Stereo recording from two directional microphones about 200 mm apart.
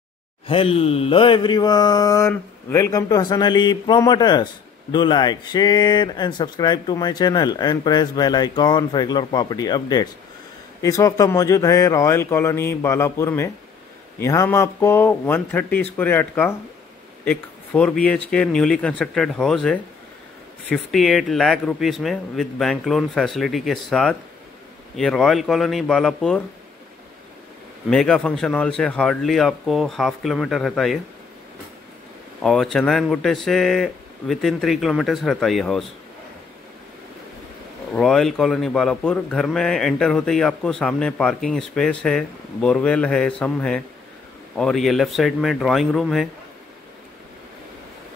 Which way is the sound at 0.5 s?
30° left (ahead or behind).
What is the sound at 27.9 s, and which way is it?
Speech, 5° left (ahead or behind).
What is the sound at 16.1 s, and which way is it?
Speech, 10° left (ahead or behind).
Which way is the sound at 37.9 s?
5° left (ahead or behind).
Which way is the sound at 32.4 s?
5° left (ahead or behind).